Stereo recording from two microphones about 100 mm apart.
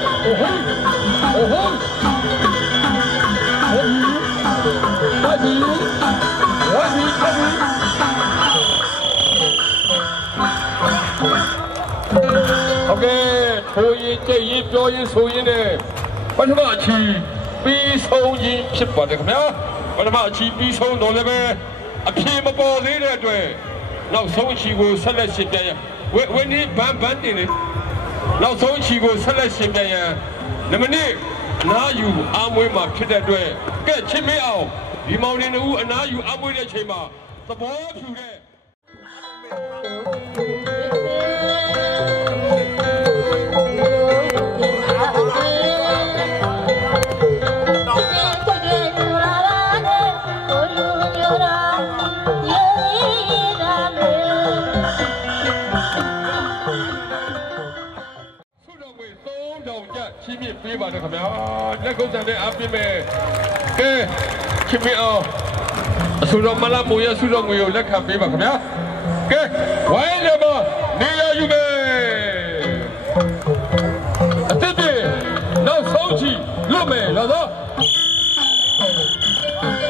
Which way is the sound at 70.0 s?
Centre (ahead or behind).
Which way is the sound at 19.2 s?
20° left (ahead or behind).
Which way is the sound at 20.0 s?
30° left (ahead or behind).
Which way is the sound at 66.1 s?
10° right (ahead or behind).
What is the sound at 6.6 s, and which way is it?
Music, 5° right (ahead or behind).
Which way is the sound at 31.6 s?
30° left (ahead or behind).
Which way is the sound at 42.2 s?
20° right (ahead or behind).